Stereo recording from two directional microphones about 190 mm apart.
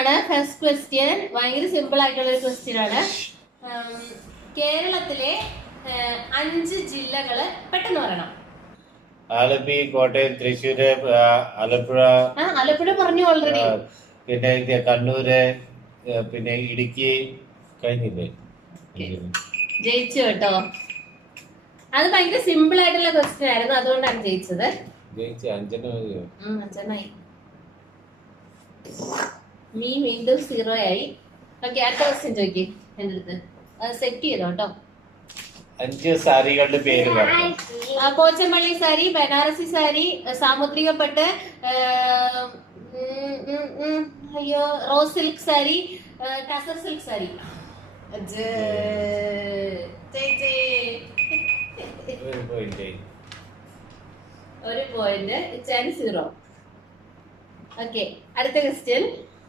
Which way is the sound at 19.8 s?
5° left (ahead or behind).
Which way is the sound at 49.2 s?
15° left (ahead or behind).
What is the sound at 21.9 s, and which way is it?
A woman's voice, 10° left (ahead or behind).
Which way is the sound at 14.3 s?
10° right (ahead or behind).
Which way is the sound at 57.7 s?
10° left (ahead or behind).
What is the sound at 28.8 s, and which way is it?
Dog, 25° left (ahead or behind).